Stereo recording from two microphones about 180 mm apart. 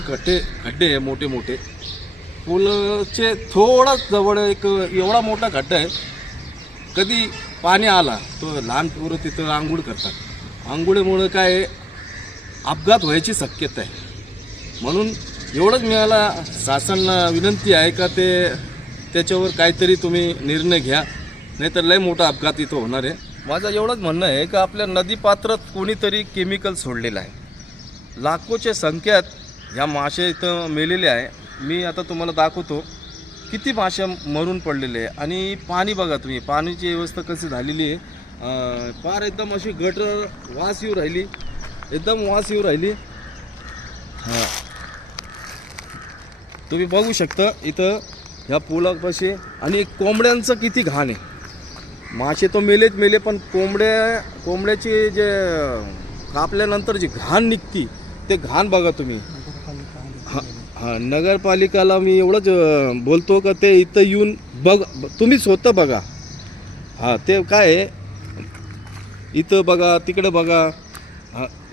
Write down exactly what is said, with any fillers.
कटे खड्डे आहे मोठे मोठे. पूलचे थोडाच जवळ एक एवढा मोठा खड्डा आहे. कधी पाणी आला तो लहान पोरं तिथं आंघोळ करतात. आंघोळीमुळं काय अपघात व्हायची शक्यता आहे. म्हणून एवढंच मी मला शासनाला विनंती आहे का ते त्याच्यावर काहीतरी तुम्ही निर्णय घ्या, नाहीतर लय मोठा अपघात इथं होणार आहे. माझं एवढंच म्हणणं आहे का आपल्या नदीपात्रात कोणीतरी केमिकल सोडलेलं आहे. लाखोच्या संख्येत ह्या मासे इथं मेलेले आहे. मी आता तुम्हाला दाखवतो किती मासे मरून पडलेले आहे. आणि पाणी बघा तुम्ही, पाण्याची व्यवस्था कशी झालेली आहे. फार एकदम अशी गटर वास येऊ राहिली, एकदम वास येऊ राहिली. हां तुम्ही बघू शकता इथं ह्या पुलापाशी. आणि कोंबड्यांचं किती घाण आहे. मासे तो मेलेच मेले, पण कोंबड्या कोंबड्याची जे कापल्यानंतर जी घाण निघती ते घाण बघा तुम्ही. हां हां नगरपालिकाला मी एवढंच बोलतो का ते इथं येऊन बघ, तुम्ही स्वतः बघा. हां ते काय आहे इथं बघा, तिकडे बघा. हां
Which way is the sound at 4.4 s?
5° left (ahead or behind).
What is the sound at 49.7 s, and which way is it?
Speech, 30° left (ahead or behind).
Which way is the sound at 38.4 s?
65° left (ahead or behind).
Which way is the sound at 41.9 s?
50° left (ahead or behind).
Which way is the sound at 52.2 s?
20° left (ahead or behind).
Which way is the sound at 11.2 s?
5° left (ahead or behind).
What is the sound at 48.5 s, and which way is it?
A man's voice, 30° left (ahead or behind).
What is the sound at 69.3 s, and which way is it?
Speech, 30° left (ahead or behind).